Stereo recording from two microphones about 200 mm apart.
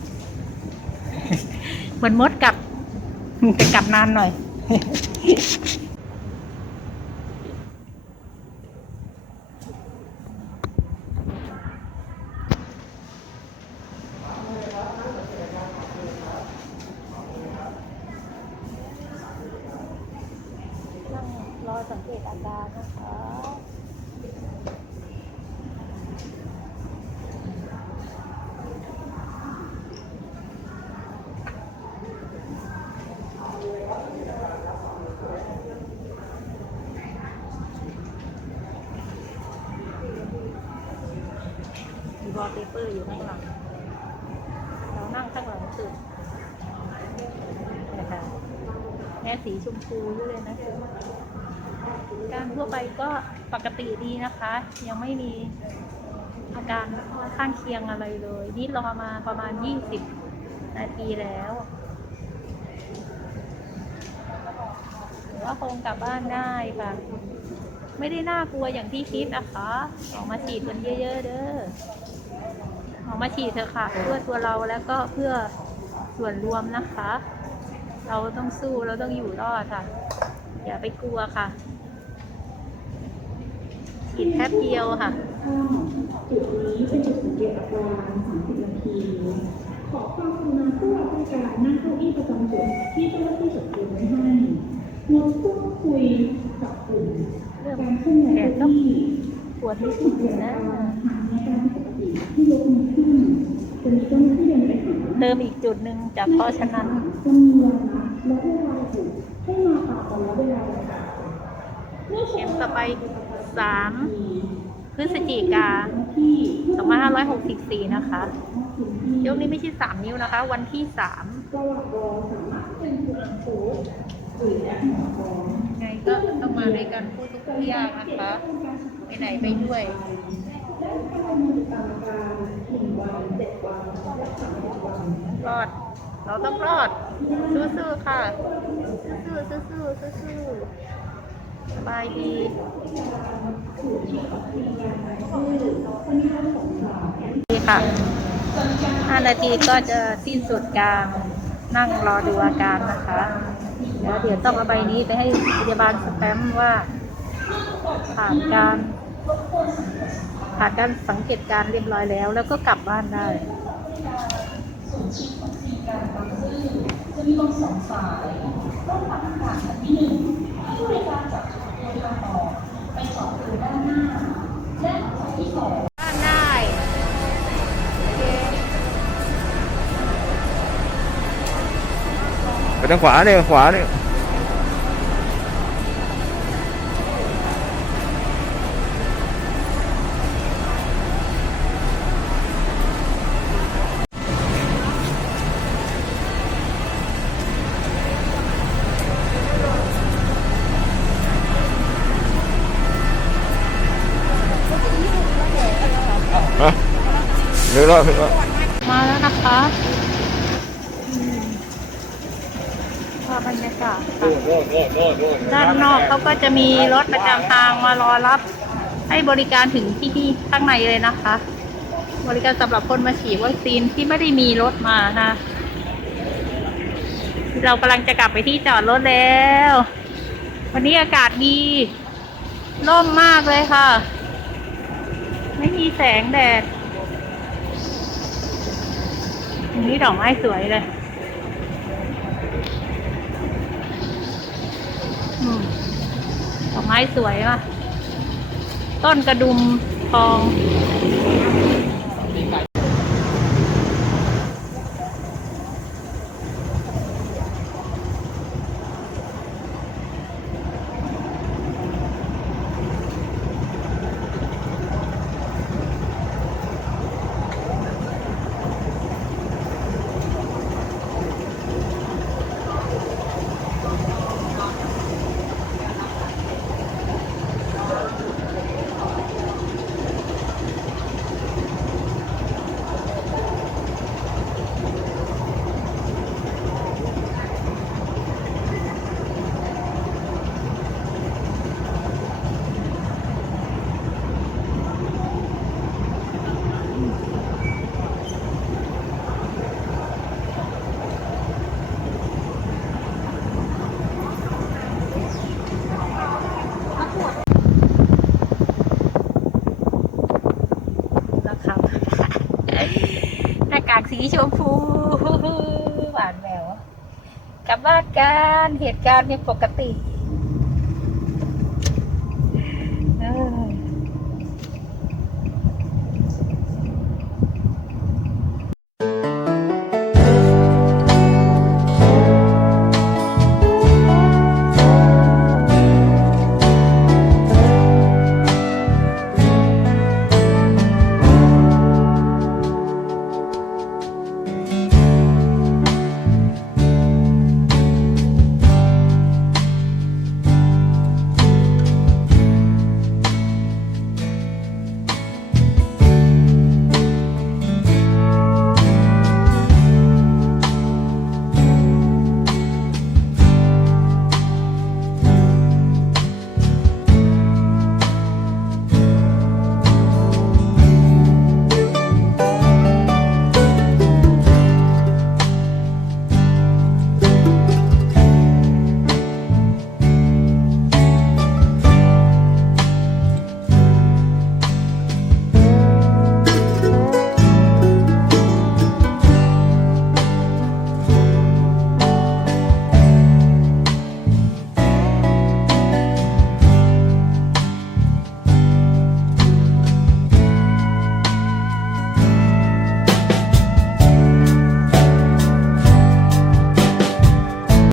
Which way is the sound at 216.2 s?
15° left (ahead or behind).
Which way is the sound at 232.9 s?
10° left (ahead or behind).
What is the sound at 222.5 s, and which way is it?
A woman's voice, 10° left (ahead or behind).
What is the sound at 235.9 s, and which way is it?
A woman's voice, 5° left (ahead or behind).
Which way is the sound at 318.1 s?
15° right (ahead or behind).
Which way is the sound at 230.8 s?
Centre (ahead or behind).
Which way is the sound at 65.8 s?
Centre (ahead or behind).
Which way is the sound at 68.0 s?
Centre (ahead or behind).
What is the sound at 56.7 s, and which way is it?
A woman's voice, centre (ahead or behind).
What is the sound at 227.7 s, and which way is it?
A woman's voice, 5° right (ahead or behind).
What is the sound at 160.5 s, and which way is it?
A woman's voice, 15° right (ahead or behind).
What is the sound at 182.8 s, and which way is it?
Speech, 10° left (ahead or behind).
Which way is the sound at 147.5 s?
10° right (ahead or behind).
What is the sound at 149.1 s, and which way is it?
A woman's voice, 10° right (ahead or behind).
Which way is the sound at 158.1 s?
20° right (ahead or behind).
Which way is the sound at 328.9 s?
Centre (ahead or behind).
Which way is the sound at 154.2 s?
15° right (ahead or behind).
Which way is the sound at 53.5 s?
Centre (ahead or behind).